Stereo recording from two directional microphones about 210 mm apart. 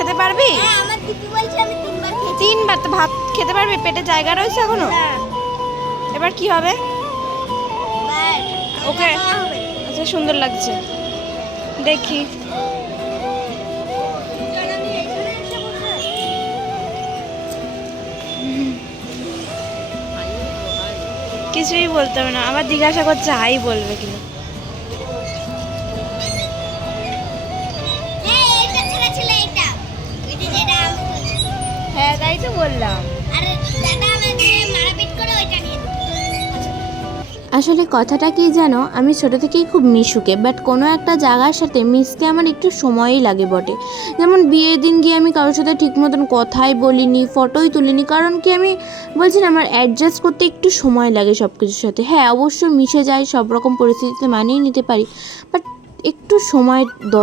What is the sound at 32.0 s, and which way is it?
Speech, 15° left (ahead or behind).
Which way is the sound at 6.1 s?
5° left (ahead or behind).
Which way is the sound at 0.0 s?
5° left (ahead or behind).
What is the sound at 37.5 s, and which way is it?
A woman's voice, 20° right (ahead or behind).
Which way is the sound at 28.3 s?
55° left (ahead or behind).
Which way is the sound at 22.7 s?
15° left (ahead or behind).